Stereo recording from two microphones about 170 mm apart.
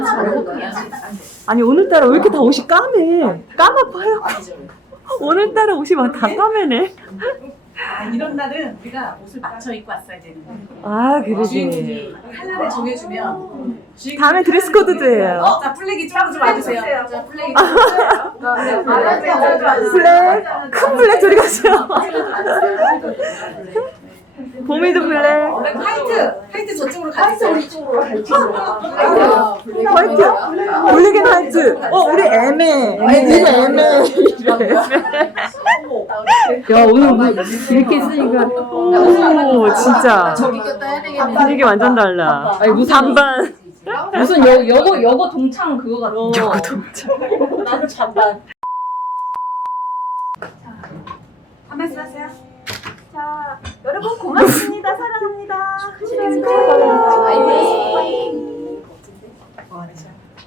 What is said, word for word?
아니 오늘따라 왜 이렇게 다 옷이 까매? 까맣아요. 오늘따라 옷이 막 다 까매네. 아, 이런 날은 우리가 옷을 맞춰 입고 왔어야 되는 거예요. 아, 그러지. 칼날을 정해주면 다음에 드레스 코드도 해요. 어? 자, 플래기 좀 좀 와주세요. 자, 플래기 좀 와주세요. 플래, 큰 플래 저리 가세요. 봄이도 플래. 화이트, 화이트 저쪽으로 가주세요. 화이트, 블랙 앤 화이트. 어, 우리 애매. 우리 애매. 야, 오늘 뭐 이렇게 했으니까. 오, 진짜. 분위기 완전 달라. 아니, 무슨 반반. 무슨 여, 여고, 여고 동창 그거 같아. 여고 동창. 나는 잔반. 한 말씀 하세요. 자, 여러분 고맙습니다. 사랑합니다. 축하드립니다.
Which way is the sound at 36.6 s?
60° left (ahead or behind).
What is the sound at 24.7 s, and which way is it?
A woman's voice, 5° right (ahead or behind).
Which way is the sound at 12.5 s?
5° left (ahead or behind).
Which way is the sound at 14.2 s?
15° right (ahead or behind).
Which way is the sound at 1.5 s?
25° right (ahead or behind).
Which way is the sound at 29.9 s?
15° right (ahead or behind).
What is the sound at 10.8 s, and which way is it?
A woman's voice, 10° right (ahead or behind).